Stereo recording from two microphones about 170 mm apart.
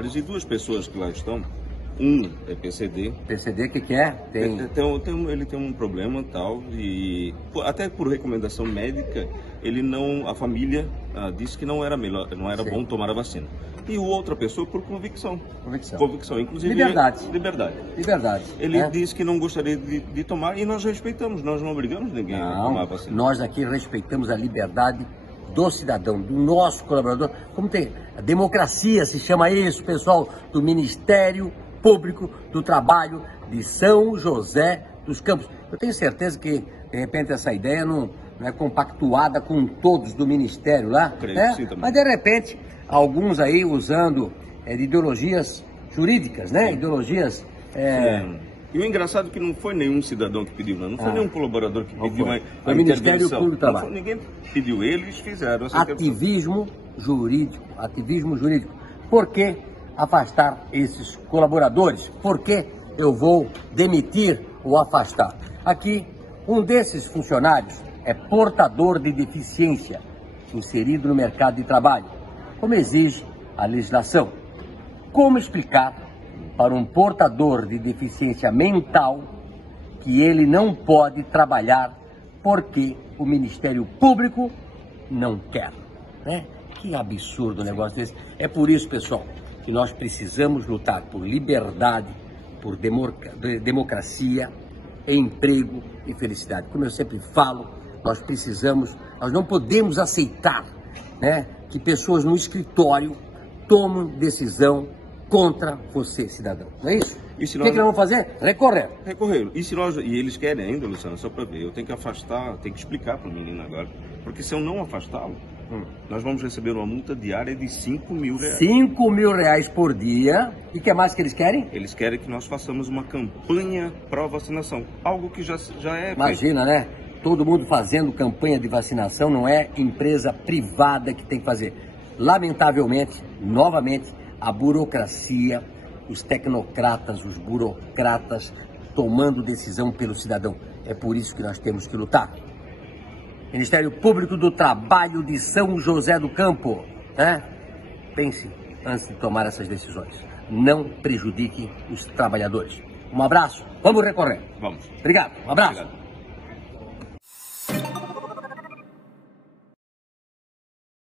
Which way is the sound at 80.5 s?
15° left (ahead or behind).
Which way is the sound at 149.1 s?
15° left (ahead or behind).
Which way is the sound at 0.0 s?
Centre (ahead or behind).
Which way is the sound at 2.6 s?
Centre (ahead or behind).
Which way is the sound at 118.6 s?
10° left (ahead or behind).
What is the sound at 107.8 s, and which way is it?
A man's voice, 20° left (ahead or behind).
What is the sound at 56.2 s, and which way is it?
A man's voice, 20° left (ahead or behind).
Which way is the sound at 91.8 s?
15° left (ahead or behind).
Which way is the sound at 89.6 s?
40° left (ahead or behind).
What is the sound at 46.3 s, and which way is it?
A man's voice, 15° left (ahead or behind).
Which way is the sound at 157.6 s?
Centre (ahead or behind).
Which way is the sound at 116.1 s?
5° right (ahead or behind).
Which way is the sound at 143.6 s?
20° left (ahead or behind).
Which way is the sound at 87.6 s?
15° left (ahead or behind).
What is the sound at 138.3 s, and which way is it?
A man's voice, 20° left (ahead or behind).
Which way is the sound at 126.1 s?
15° left (ahead or behind).